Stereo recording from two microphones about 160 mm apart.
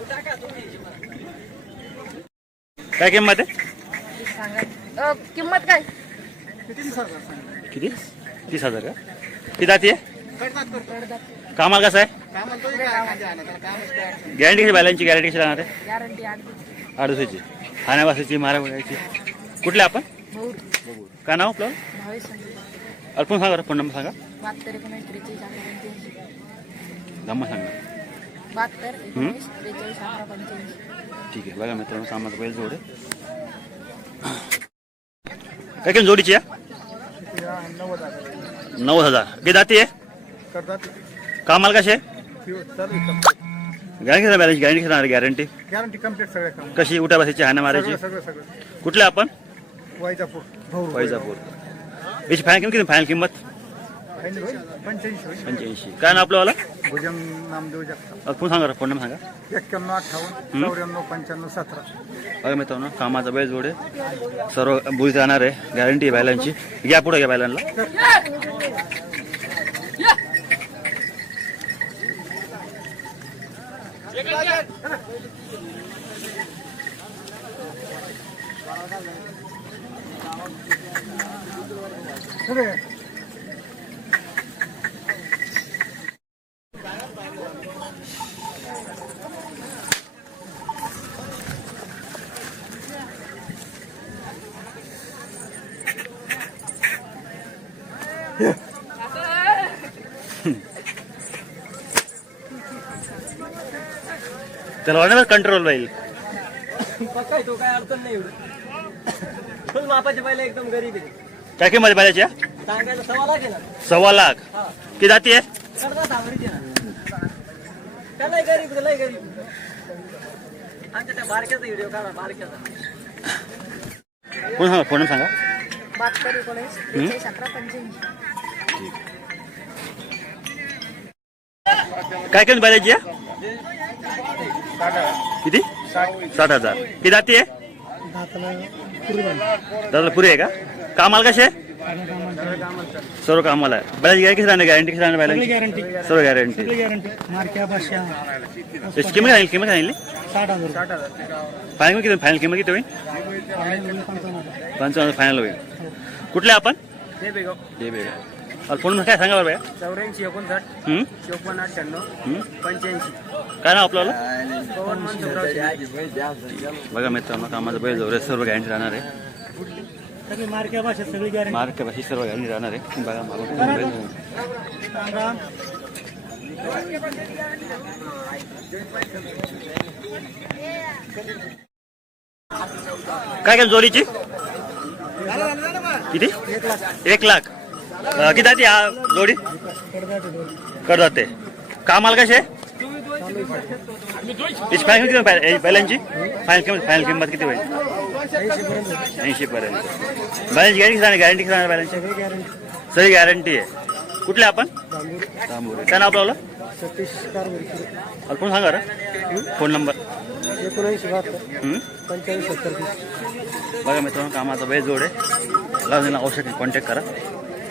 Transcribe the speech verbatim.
काय किंमत आहे? किंमत काय किती? तीस हजार का? किती जाती आहे? कामाला कसं आहे? गॅरंटी कशी? बैलांची गॅरंटी कशी राहणार आहे? आठ दिवसाची खाण्यावासाची मारायची. कुठले आपण? काय नाव आपलं? अर्पण सांगा. फोन नंबर सांगा. नंबर सांगा. ठीक आहे. बघा मित्रांनो सामाज बैल जोड आहे. काय काय जोडीची आहे? नव्वद हजार. किती जाती आहे? कामाला कसे? गॅरंटी बॅलन्स गॅरंटी राहणार? गॅरंटी गॅरंटी कम्प्लीट सगळं. कशी? उठा बसायची हाना मारायची? कुठले आपण? वैजापूर. वैजापूर. याची फायनल किंमत? किती फायनल किंमत? पंच्याऐंशी. काय नाव आपलं वाला? भुजंग नामदेव जगताप. फोन सांगा. फोन नंबर सांगा. एक्क्याण्णव अठ्ठावन्न चौऱ्याण्णव पंच्याण्णव सतरा. बघा मित्रांनो कामाचा बैल जोड आहे. सर्व बुज राहणार आहे. गॅरंटी आहे बैलांची. घ्या पुढे घ्या बैलांना. चला कंट्रोल राहील. काय तो काय अडचण नाही. फुल मापाची बैल एकदम गरीब आहे. काय किंमत बैलाची? सांगायला सव्वा लाख आहे ना. सव्वा लाख. किती जाती आहे? लय गरीब लय गरीब. आमच्या त्या बारक्याचा व्हिडिओ काढा. बारक्याचा फोन सांगा. फोन सांगा. बहात्तर एकोणीस बेचाळीस अकरा पंच्याऐंशी. काय किंमत बैलाची? किती? साठ हजार. किती जाती आहे? दादा पुरी आहे का? कामाला कसे? सर्व कामाला आहे. बैलाची गॅरंटी राहणार? गॅरंटी कशी राहणार बैलांची? सर्व गॅरंटी. किंमत राहील? किंमत राहिली साठ हजार. फायनल किती? फायनल किंमत किती होईल? पंचावन्न फायनल होईल. कुठले आपण? फोन काय सांगा बरं भैया? चौऱ्याऐंशी एकोणसाठ चौपन्न अठ्ठ्याण्णव पंच्याऐंशी. काय नाव आपल्याला? बघा मित्रांनो कामाचा बैल जोर सर्व गॅरंटी राहणार आहे. मार्क्या भाषेत सगळी गॅरंटी. मार्क्या भाषेत सर्व गॅरंटी राहणार आहे. बघा मागून काय काय जोडीची? किती? एक लाख. किती जाती हा जोडी? कडदाते. कामाला कसे? फायनल किती बैलांची? फायनल किंमत फायनल किंमत किती होईल? ऐंशी पर्यंत. बैलांची गॅरंटी राहणार? गॅरंटी राहणार बैलांची? सगळी गॅरंटी आहे. कुठले आपण? काय नाव आपलं? सतीश कारभारी. फोन सांगा. Phone number? एकोणऐंशी बहात्तर पंच्याऐंशी सत्तर. बघा मित्रांनो कामाचा बैल जोड आहे. औषध कॉन्टॅक्ट करा.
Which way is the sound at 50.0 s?
30° left (ahead or behind).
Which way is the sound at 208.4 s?
5° left (ahead or behind).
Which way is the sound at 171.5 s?
Centre (ahead or behind).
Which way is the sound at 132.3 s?
10° left (ahead or behind).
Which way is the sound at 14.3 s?
5° left (ahead or behind).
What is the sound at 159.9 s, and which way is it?
Speech, 25° left (ahead or behind).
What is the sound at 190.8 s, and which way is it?
Cowbell, 5° left (ahead or behind).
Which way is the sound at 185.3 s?
35° left (ahead or behind).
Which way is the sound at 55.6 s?
5° left (ahead or behind).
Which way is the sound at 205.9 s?
10° left (ahead or behind).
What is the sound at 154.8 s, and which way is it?
Speech, 5° left (ahead or behind).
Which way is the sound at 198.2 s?
30° left (ahead or behind).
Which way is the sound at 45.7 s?
35° left (ahead or behind).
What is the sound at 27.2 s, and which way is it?
A man's voice, 5° left (ahead or behind).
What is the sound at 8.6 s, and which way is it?
A man's voice, 10° left (ahead or behind).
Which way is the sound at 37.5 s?
Centre (ahead or behind).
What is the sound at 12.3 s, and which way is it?
Speech, 90° left.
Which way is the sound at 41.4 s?
Centre (ahead or behind).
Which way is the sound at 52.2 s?
5° left (ahead or behind).